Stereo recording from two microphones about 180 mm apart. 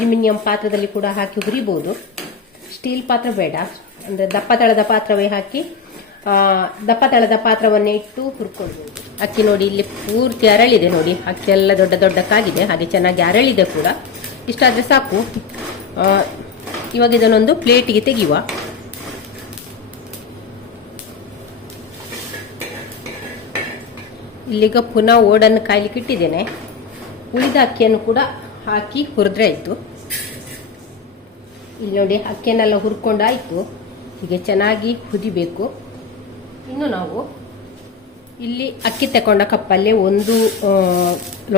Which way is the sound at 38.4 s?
65° left (ahead or behind).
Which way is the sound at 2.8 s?
60° left (ahead or behind).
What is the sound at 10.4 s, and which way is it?
A woman's voice, 65° left (ahead or behind).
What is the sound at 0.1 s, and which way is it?
Speech, 55° left (ahead or behind).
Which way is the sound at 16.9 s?
70° left (ahead or behind).